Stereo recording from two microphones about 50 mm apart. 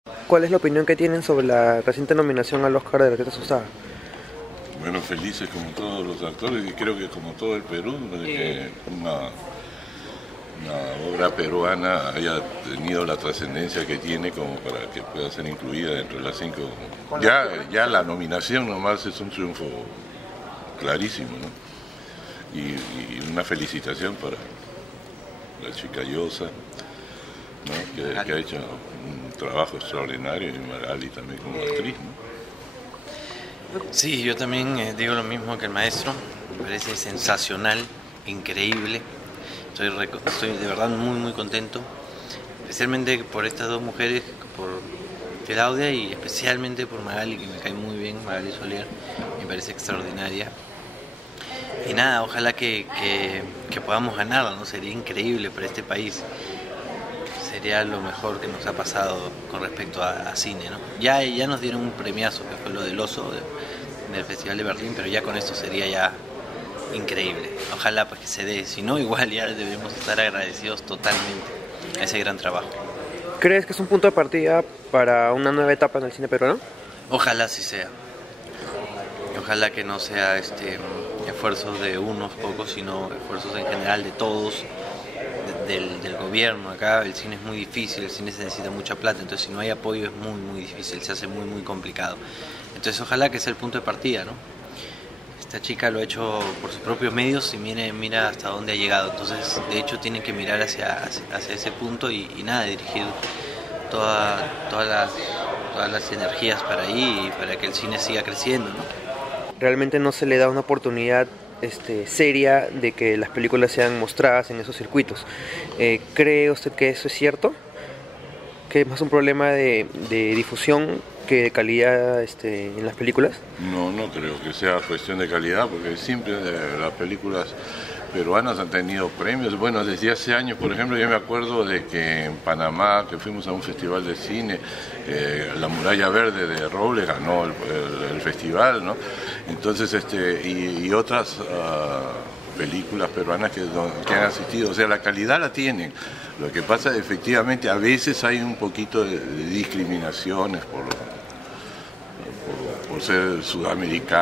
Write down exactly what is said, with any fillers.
¿Cuál es la opinión que tienen sobre la reciente nominación al Oscar de Orquesta Sousada? Bueno, felices como todos los actores y creo que como todo el Perú, de que una, una obra peruana haya tenido la trascendencia que tiene como para que pueda ser incluida dentro de las cinco. Ya, ya la nominación nomás es un triunfo clarísimo, ¿no? Y, y una felicitación para la chica Yosa, ¿no? que, que ha hecho un trabajo extraordinario, y Magali también como actriz, ¿no? Sí, yo también eh, digo lo mismo que el maestro, me parece sensacional, increíble, estoy, estoy de verdad muy muy contento, especialmente por estas dos mujeres, por Claudia y especialmente por Magali, que me cae muy bien, Magali Solier, me parece extraordinaria. Y nada, ojalá que, que, que podamos ganarla, ¿no? Sería increíble para este país. Sería lo mejor que nos ha pasado con respecto a, a cine, ¿no? Ya, ya nos dieron un premiazo, que fue lo del Oso, de, del Festival de Berlín, pero ya con esto sería ya increíble. Ojalá pues que se dé, si no, igual ya debemos estar agradecidos totalmente a ese gran trabajo. ¿Crees que es un punto de partida para una nueva etapa en el cine peruano? Ojalá sí sea. Ojalá que no sea este esfuerzos de unos pocos, sino esfuerzos en general de todos, de, del, del gobierno. Acá el cine es muy difícil, el cine se necesita mucha plata, entonces si no hay apoyo es muy muy difícil, se hace muy muy complicado. Entonces ojalá que sea el punto de partida, ¿no? Esta chica lo ha hecho por sus propios medios y mire, mira hasta dónde ha llegado, entonces de hecho tienen que mirar hacia, hacia, hacia ese punto y, y nada, dirigir toda, todas, las, todas las energías para ahí y para que el cine siga creciendo, ¿no? Realmente no se le da una oportunidad este, seria de que las películas sean mostradas en esos circuitos. Eh, ¿Cree usted que eso es cierto? ¿Que es más un problema de, de difusión que de calidad este, en las películas? No, no creo que sea cuestión de calidad, porque siempre las películas peruanas han tenido premios. Bueno, desde hace años, por ejemplo, yo me acuerdo de que en Panamá, que fuimos a un festival de cine, eh, La Muralla Verde de Robles ganó el, el, el festival, ¿no? Entonces, este, y, y otras uh, películas peruanas que, que han asistido, o sea, la calidad la tienen. Lo que pasa, efectivamente, a veces hay un poquito de, de discriminaciones por, por, por ser sudamericanos.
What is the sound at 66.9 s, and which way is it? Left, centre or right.
A man's voice, centre.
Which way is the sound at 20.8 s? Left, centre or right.
Centre.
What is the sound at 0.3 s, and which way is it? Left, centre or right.
A man's voice, centre.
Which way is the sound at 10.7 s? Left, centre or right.
Centre.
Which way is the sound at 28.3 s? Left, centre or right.
Centre.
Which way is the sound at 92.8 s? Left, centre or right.
Centre.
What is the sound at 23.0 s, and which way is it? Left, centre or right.
Speech, centre.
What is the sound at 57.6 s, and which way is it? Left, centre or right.
A man's voice, centre.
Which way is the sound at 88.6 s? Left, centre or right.
Centre.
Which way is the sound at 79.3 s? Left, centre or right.
Centre.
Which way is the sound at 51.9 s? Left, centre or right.
Centre.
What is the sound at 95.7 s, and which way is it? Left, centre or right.
A man's voice, centre.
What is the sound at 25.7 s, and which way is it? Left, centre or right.
Speech, centre.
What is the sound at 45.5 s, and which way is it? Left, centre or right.
A man's voice, centre.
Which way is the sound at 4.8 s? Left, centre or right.
Centre.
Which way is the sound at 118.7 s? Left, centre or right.
Centre.